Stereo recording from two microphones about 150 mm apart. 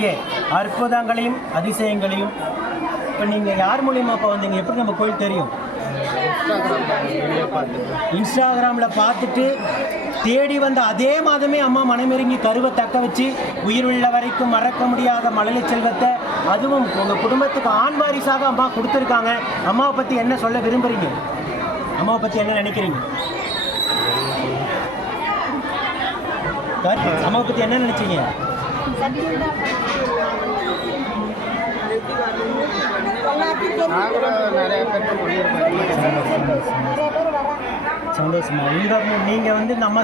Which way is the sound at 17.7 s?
25° left (ahead or behind).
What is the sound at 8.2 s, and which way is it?
A man's voice, 55° left (ahead or behind).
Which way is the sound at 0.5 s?
10° left (ahead or behind).